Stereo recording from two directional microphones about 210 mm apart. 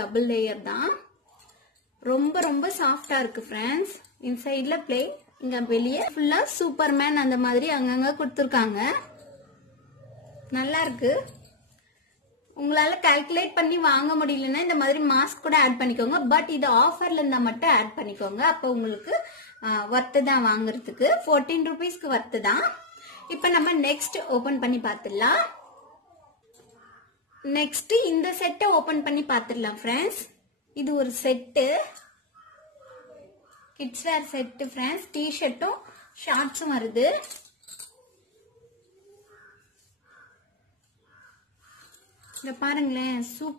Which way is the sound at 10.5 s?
45° left (ahead or behind).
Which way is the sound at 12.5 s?
50° left (ahead or behind).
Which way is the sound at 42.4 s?
50° left (ahead or behind).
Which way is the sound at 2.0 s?
50° left (ahead or behind).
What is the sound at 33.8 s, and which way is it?
A woman's voice, 40° left (ahead or behind).